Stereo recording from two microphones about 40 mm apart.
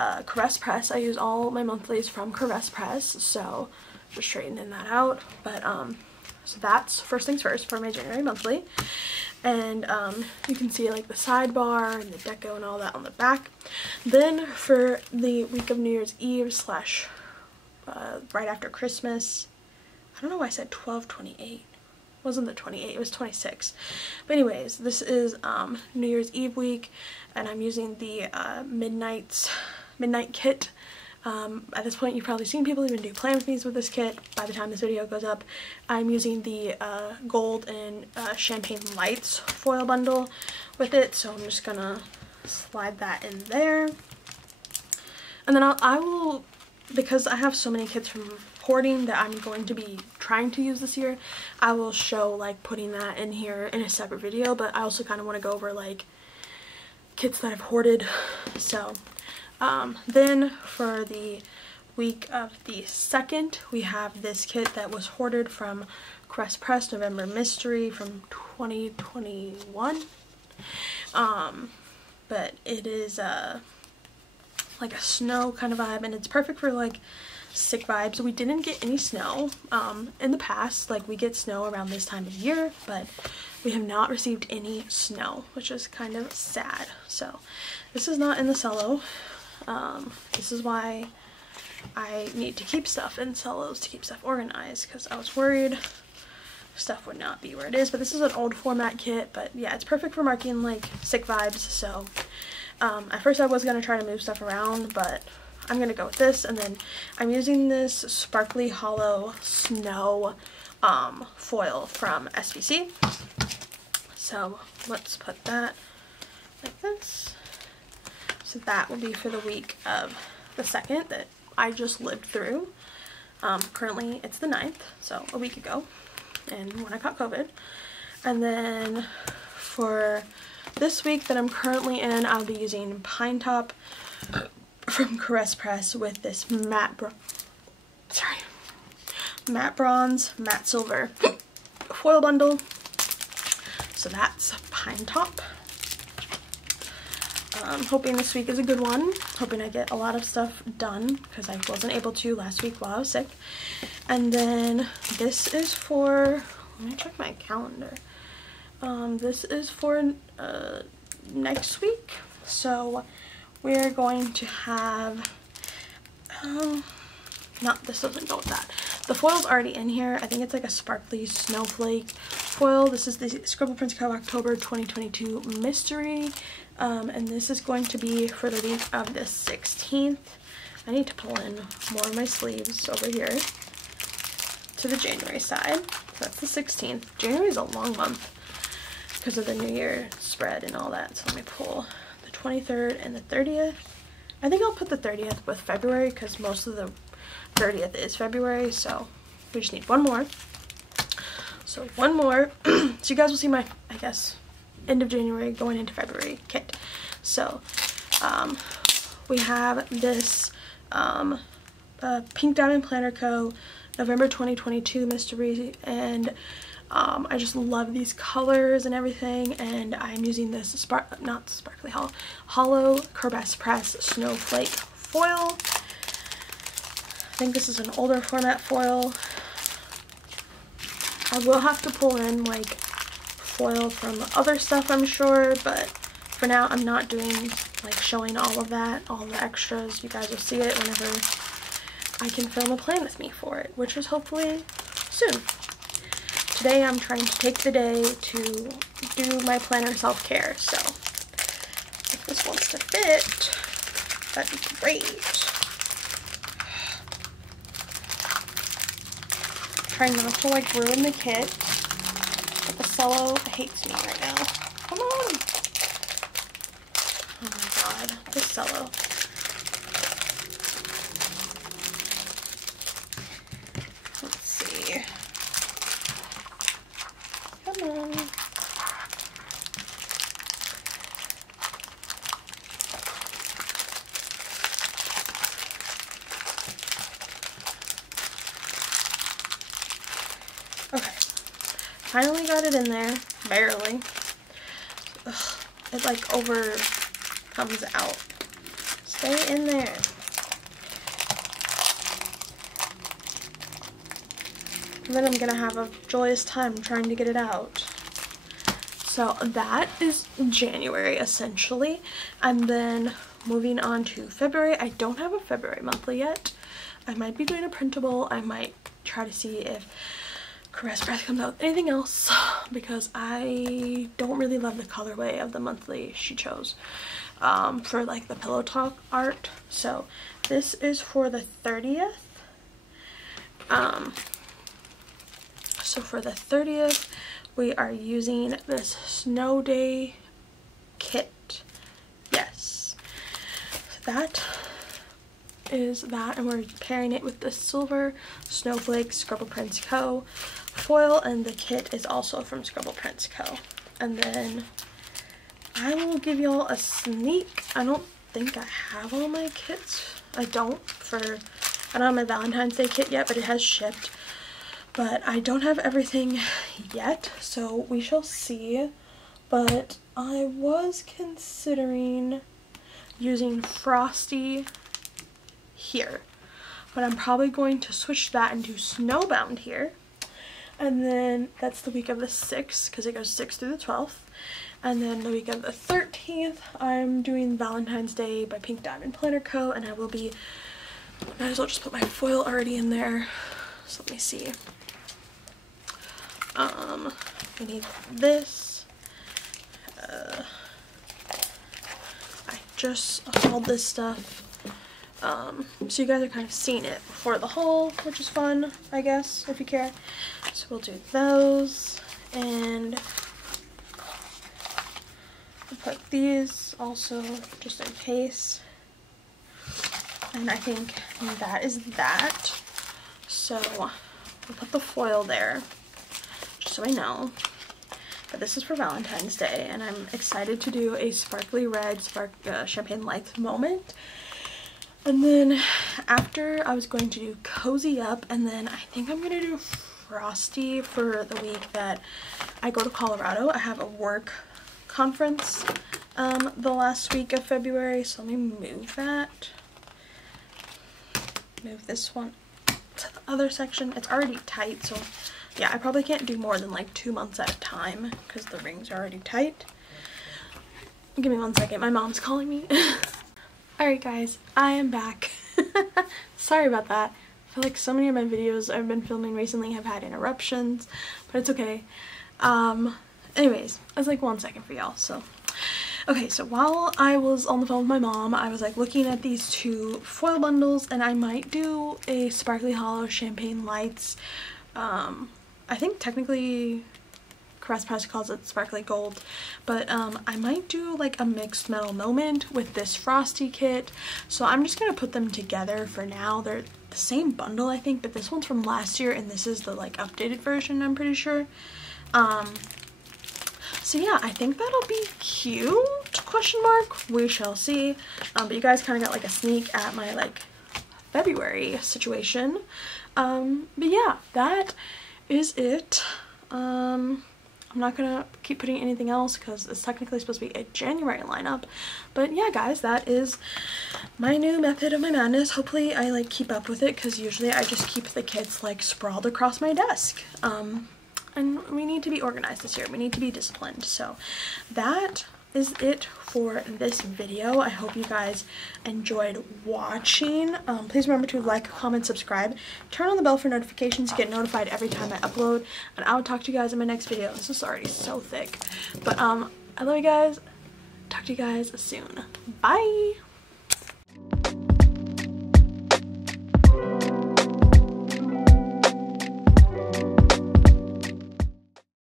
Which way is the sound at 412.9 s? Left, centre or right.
Right.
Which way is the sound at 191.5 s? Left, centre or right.
Right.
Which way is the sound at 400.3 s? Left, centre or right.
Centre.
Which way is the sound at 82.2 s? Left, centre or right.
Centre.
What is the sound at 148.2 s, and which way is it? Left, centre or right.
Speech, right.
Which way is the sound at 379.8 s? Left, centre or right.
Centre.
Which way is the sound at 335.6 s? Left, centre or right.
Centre.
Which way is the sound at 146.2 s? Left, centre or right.
Right.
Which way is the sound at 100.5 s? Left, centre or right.
Right.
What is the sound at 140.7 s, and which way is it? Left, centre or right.
Speech, right.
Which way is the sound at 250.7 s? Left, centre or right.
Centre.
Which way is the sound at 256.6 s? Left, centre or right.
Right.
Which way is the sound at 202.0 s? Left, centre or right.
Centre.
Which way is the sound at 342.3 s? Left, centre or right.
Centre.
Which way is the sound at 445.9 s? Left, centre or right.
Right.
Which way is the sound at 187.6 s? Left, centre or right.
Centre.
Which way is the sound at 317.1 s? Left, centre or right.
Centre.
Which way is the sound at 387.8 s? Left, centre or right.
Right.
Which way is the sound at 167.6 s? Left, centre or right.
Right.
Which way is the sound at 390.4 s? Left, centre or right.
Centre.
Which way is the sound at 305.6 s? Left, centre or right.
Right.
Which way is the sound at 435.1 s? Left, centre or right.
Centre.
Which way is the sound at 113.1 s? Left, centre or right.
Centre.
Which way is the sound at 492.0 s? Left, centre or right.
Right.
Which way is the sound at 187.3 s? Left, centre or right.
Right.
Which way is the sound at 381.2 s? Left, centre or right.
Centre.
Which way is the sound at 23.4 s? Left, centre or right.
Centre.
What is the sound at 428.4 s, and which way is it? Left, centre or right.
Speech, right.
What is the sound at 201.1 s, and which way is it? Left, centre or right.
Computer keyboard, right.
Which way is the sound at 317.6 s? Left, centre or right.
Right.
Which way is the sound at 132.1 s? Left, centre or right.
Centre.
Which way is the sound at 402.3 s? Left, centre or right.
Centre.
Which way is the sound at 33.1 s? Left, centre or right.
Centre.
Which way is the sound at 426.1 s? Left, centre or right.
Right.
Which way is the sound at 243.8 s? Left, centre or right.
Right.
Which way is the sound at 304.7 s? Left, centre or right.
Right.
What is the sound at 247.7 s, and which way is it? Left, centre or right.
Speech, right.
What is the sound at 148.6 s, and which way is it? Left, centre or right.
Speech, right.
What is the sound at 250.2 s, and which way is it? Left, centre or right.
Speech, right.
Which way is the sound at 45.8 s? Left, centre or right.
Right.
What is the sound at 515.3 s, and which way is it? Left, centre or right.
A woman's voice, centre.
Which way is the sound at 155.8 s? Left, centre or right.
Right.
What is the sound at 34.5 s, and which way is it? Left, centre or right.
Speech, right.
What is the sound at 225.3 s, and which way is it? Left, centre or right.
Crumpling, centre.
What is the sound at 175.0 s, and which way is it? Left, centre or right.
Speech, right.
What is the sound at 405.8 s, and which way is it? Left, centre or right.
Speech, centre.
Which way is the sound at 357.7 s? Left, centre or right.
Right.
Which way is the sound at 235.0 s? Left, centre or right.
Right.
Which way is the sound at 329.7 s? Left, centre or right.
Right.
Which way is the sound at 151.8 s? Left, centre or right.
Right.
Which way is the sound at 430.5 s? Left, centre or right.
Right.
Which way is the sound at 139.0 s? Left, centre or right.
Right.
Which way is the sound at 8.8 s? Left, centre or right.
Right.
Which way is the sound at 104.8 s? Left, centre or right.
Right.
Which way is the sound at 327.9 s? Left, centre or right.
Right.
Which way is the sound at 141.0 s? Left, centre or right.
Right.